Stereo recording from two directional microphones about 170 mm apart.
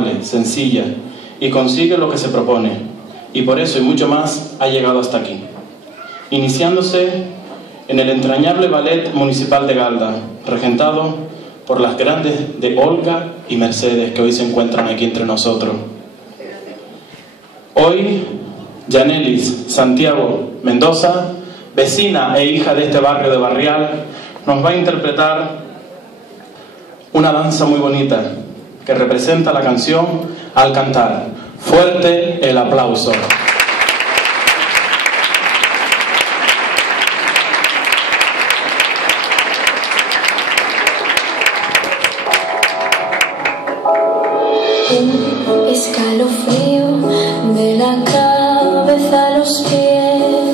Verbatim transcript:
sencilla y consigue lo que se propone, y por eso y mucho más ha llegado hasta aquí. Iniciándose en el entrañable ballet municipal de Galda, regentado por las grandes de Olga y Mercedes, que hoy se encuentran aquí entre nosotros. Hoy, Yanelis Santiago Mendoza, vecina e hija de este barrio de Barrial, nos va a interpretar una danza muy bonita que representa la canción Al Cantar. Fuerte el aplauso. Un escalofrío de la cabeza a los pies.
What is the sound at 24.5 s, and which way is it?
A man's voice, 20° left (ahead or behind).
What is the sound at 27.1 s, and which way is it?
A man's voice, 20° left (ahead or behind).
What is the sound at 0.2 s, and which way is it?
A man's voice, 40° left (ahead or behind).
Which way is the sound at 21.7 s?
20° left (ahead or behind).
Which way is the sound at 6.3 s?
35° left (ahead or behind).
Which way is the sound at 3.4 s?
40° left (ahead or behind).